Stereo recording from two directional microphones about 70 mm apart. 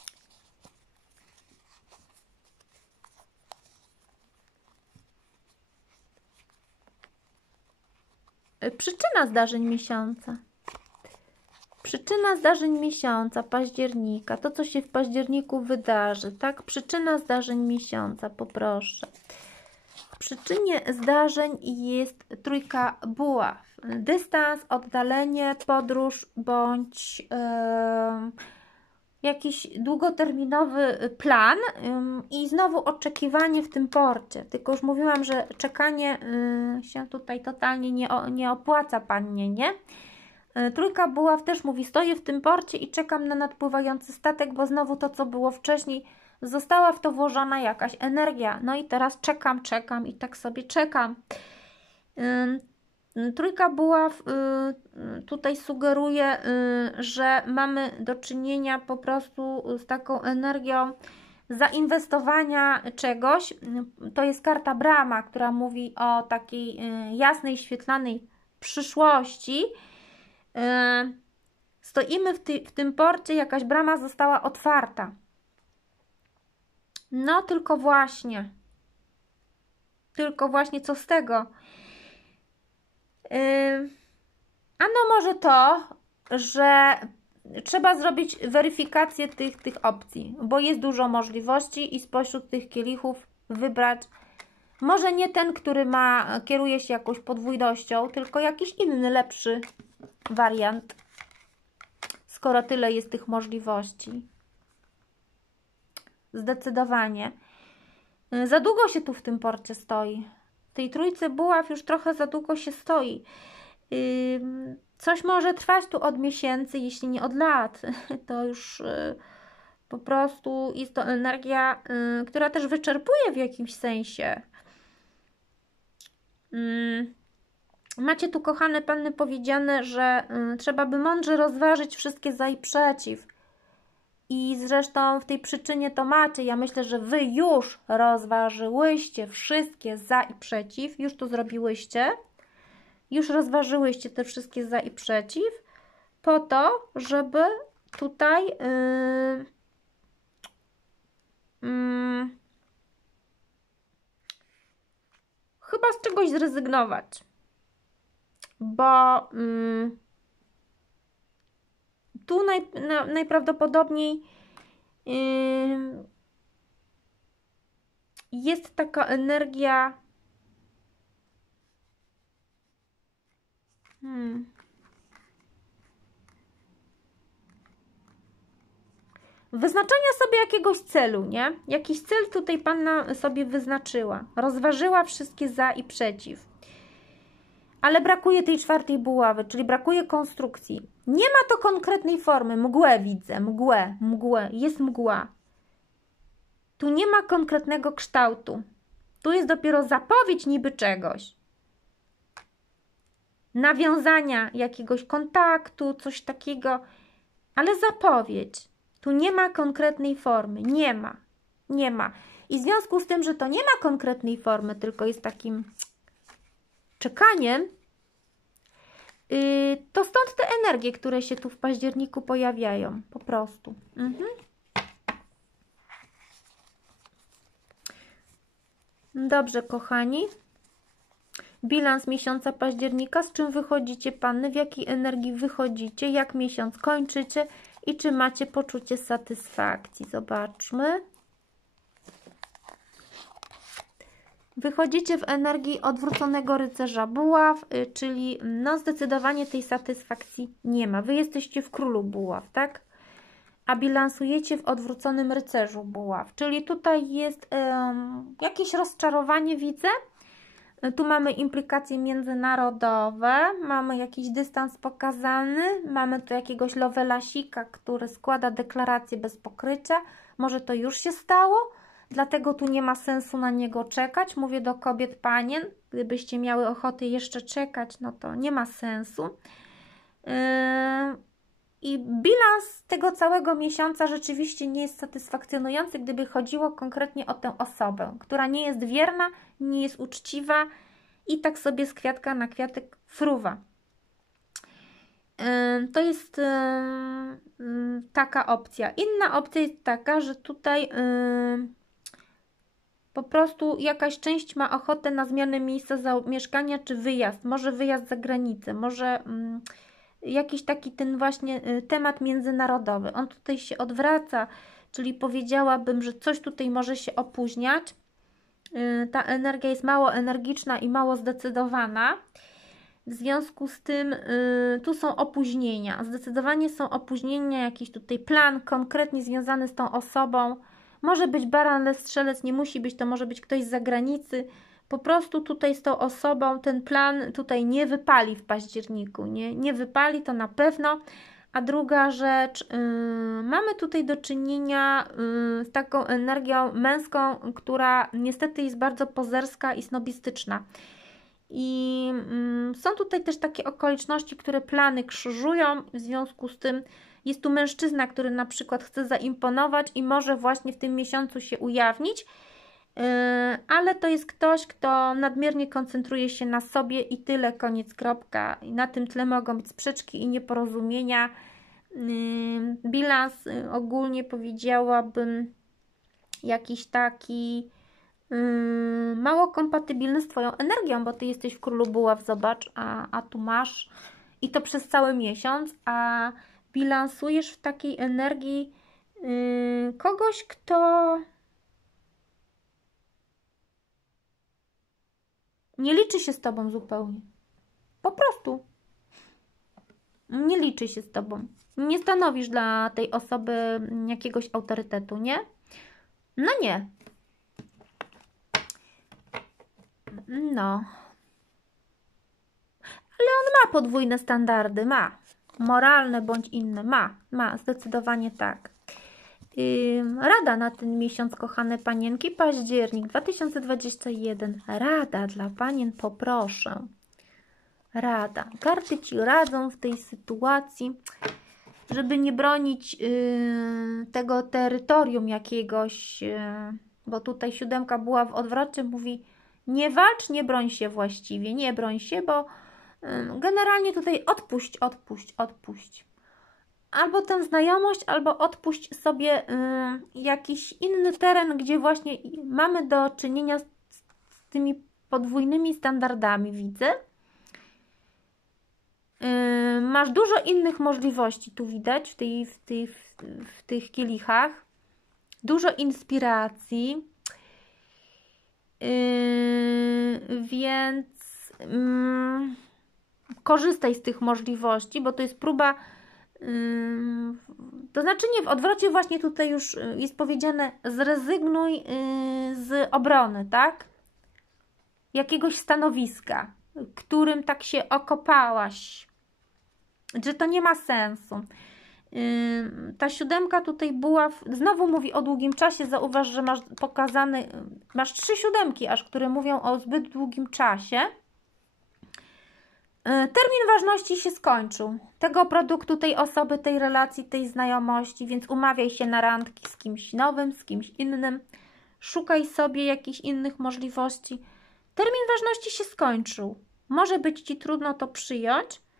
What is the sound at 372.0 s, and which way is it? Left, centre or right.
Mantra, left.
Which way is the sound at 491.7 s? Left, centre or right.
Centre.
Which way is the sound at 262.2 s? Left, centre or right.
Centre.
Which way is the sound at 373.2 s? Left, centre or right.
Centre.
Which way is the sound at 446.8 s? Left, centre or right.
Left.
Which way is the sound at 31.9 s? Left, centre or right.
Left.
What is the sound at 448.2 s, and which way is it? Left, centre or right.
Speech, centre.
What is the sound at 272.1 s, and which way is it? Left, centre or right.
Speech, left.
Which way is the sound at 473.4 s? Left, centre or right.
Centre.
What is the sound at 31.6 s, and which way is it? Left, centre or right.
Speech, left.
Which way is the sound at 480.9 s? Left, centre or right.
Centre.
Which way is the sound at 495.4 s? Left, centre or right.
Left.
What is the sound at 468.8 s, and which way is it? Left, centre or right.
Speech, left.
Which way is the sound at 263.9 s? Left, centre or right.
Left.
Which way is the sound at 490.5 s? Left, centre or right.
Left.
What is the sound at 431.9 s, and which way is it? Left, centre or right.
Speech, right.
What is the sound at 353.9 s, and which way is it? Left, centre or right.
Speech, centre.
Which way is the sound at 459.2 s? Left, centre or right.
Left.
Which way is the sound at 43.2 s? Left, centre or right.
Left.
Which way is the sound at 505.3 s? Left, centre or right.
Left.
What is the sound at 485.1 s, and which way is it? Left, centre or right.
A woman's voice, left.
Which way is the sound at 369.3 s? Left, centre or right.
Left.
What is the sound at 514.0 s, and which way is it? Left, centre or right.
Speech, centre.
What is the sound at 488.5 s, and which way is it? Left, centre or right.
Speech, centre.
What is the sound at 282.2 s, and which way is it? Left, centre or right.
Speech, left.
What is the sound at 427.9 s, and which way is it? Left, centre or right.
Speech, left.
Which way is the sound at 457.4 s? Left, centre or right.
Centre.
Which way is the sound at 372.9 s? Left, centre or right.
Centre.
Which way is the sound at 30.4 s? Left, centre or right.
Left.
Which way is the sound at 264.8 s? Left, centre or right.
Left.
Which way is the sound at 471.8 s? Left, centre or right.
Centre.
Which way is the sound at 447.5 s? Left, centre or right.
Left.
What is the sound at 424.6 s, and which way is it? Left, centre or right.
Speech, left.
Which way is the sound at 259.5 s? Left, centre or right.
Left.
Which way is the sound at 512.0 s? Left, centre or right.
Centre.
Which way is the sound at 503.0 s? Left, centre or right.
Left.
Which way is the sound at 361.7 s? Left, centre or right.
Centre.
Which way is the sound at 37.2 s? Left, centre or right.
Centre.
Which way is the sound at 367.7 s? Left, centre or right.
Centre.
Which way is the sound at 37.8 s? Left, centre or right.
Left.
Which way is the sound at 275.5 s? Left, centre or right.
Centre.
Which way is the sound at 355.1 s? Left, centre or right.
Centre.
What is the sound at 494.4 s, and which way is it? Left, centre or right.
A woman's voice, left.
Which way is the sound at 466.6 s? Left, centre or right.
Centre.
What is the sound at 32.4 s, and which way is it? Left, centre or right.
A woman's voice, left.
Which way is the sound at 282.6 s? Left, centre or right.
Left.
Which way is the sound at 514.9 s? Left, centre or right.
Centre.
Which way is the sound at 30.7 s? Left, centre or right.
Centre.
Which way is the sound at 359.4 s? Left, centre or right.
Left.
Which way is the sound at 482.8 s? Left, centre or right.
Left.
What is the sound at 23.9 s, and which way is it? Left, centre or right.
A woman's voice, left.